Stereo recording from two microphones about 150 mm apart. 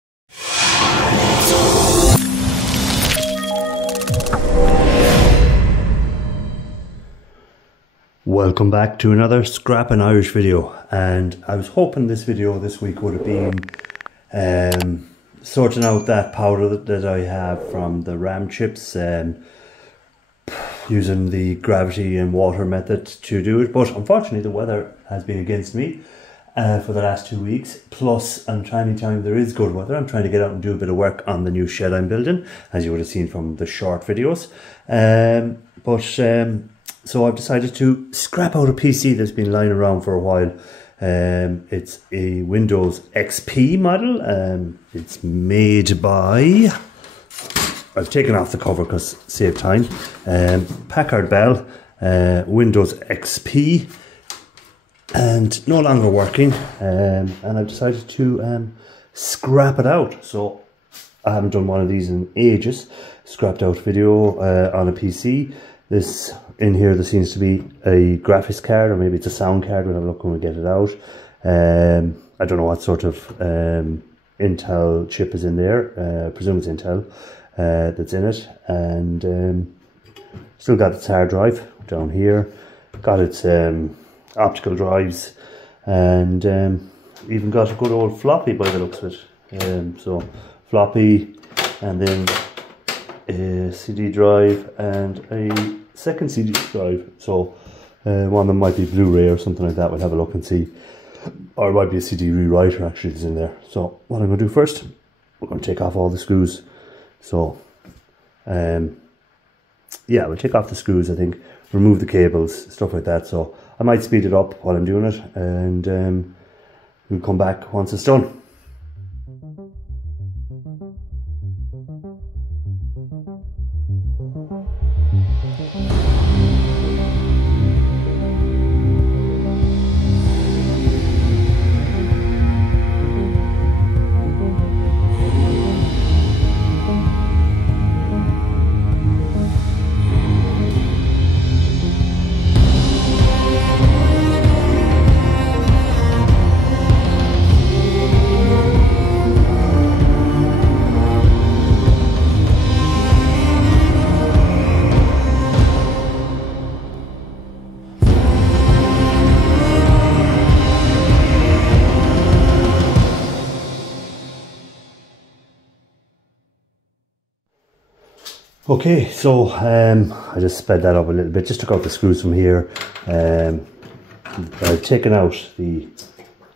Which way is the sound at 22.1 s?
5° right (ahead or behind).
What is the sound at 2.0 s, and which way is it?
Music, centre (ahead or behind).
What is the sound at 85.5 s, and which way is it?
Speech, 35° right (ahead or behind).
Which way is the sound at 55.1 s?
45° left (ahead or behind).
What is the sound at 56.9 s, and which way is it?
Speech, 35° right (ahead or behind).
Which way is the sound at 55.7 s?
65° left (ahead or behind).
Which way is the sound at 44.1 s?
15° left (ahead or behind).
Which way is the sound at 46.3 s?
90° left.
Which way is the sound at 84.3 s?
10° right (ahead or behind).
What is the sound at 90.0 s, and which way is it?
Speech, 30° right (ahead or behind).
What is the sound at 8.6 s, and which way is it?
Speech, 40° left (ahead or behind).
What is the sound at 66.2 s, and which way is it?
Speech, 25° right (ahead or behind).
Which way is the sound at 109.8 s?
15° right (ahead or behind).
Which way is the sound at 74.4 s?
25° right (ahead or behind).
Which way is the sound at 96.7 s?
35° right (ahead or behind).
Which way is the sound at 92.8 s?
10° right (ahead or behind).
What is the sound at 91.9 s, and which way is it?
Speech, 5° right (ahead or behind).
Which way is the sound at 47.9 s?
20° left (ahead or behind).